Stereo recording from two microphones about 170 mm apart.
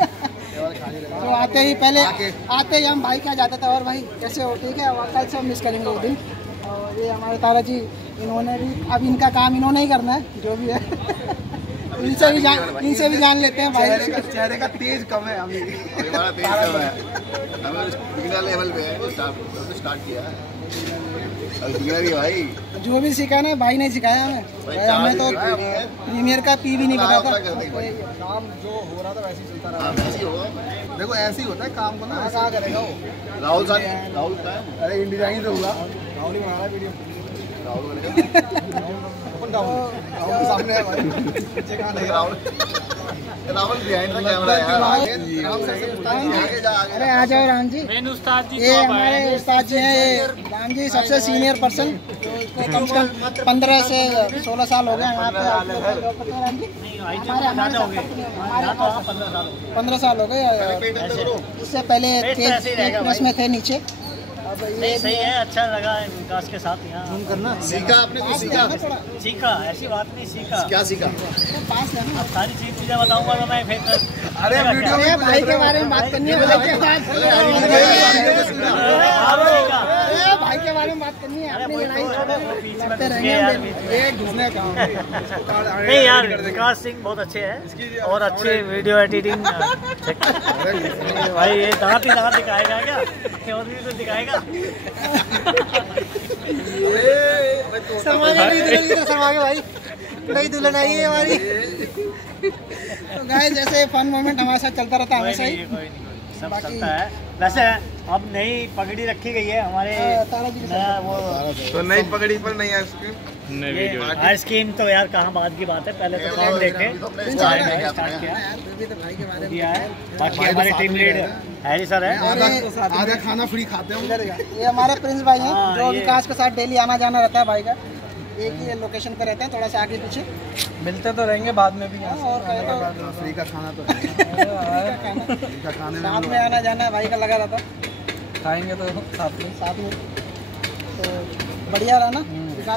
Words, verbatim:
तो आते ही पहले आते ही हम भाई क्या जाता था, और भाई कैसे हो, ठीक है, कल से हम मिस करेंगे वो दिन। और ये हमारे तारा जी, इन्होंने भी अब इनका काम इन्होंने ही करना है जो भी है। इनसे भी जान इनसे भी जान लेते हैं भाई। चेहरे का तेज कम है, अभी हमारा तेज कम है, हमें बिगिनर लेवल पे है, स्टार्ट स्टार्ट किया है अभी भाई। जो भी सीखा ना भाई ने सिखाया हमें, हमें तो प्रीमियर का पी भी नहीं पता था। काम जो हो रहा था वैसे ही चलता रहा। देखो ऐसे ही होता है काम को ना, क्या करेगा वो। राहुल सर, राहुल का है, अरे इंडिजाइन तो हुआ, राहुल ही बना रहा है वीडियो, राहुल राहुल सामने है भाई, पीछे कहां है Rahul, Rahul behind the camera यार। अरे आ जाओ राम जी, ये हमारे उस्ताद जी हैं, ये राम जी सबसे सीनियर पर्सन, कम से कम पंद्रह से सोलह साल हो गए यहाँ पे। राम जी पंद्रह साल हो गए, इससे पहले प्रेस में थे नीचे। नहीं सही है, अच्छा लगा विकास के साथ यहाँ करना। सीखा आपने कुछ? सीखा सीखा ऐसी बात नहीं, सीखा क्या सीखा? पास है ना, सारी चीज चीजें बताऊंगा तो मैं फिर। अरे वीडियो में भाई के बारे में बात करनी है, भाई के बारे में बात करनी है, अपनी लड़ाई लड़ते रहेंगे, एक दूसरे का। नहीं यार, विकास सिंह बहुत अच्छे हैं और अच्छे वीडियो एडिटिंग। भाई ये दांत ही दांत दिखाएगा क्या, चौधरी तो दिखाएगा। भाई नई दुल्हन आई है हमारी। तो गाइस जैसे फन मोमेंट हमारे साथ चलता रहता है हमेशा ही, सब चलता है। वैसे अब नई पगड़ी रखी गई है हमारे नया वो, तो नई पगड़ी पर नई आइसक्रीम। आइसक्रीम तो यार कहाँ बात की बात है, पहले तो काम देखे स्टार्ट किया है। बाकी हमारे टीम लीड हैरी सर है, आधा खाना फ्री खाते हैं। ये हमारे प्रिंस भाई हैं जो विकास के साथ डेली आना जाना रहता है भाई का, एक ही लोकेशन पे रहते हैं, थोड़ा सा आगे पीछे मिलते तो रहेंगे बाद में भी। और तो फ्री का खाना तो साथ में आना जाना भाई का लगा रहता, खाएंगे तो साथ में साथ में तो बढ़िया रहा ना।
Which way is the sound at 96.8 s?
25° left (ahead or behind).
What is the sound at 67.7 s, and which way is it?
Speech, 85° left.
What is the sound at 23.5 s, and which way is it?
Speech, 65° left (ahead or behind).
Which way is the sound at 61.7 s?
25° left (ahead or behind).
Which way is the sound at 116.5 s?
80° left.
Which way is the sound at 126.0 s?
25° right (ahead or behind).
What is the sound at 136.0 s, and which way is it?
Speech, 40° right (ahead or behind).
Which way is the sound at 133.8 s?
35° right (ahead or behind).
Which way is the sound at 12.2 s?
25° left (ahead or behind).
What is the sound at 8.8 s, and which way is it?
A woman's voice, 20° left (ahead or behind).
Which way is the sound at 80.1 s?
45° left (ahead or behind).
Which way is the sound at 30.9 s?
15° right (ahead or behind).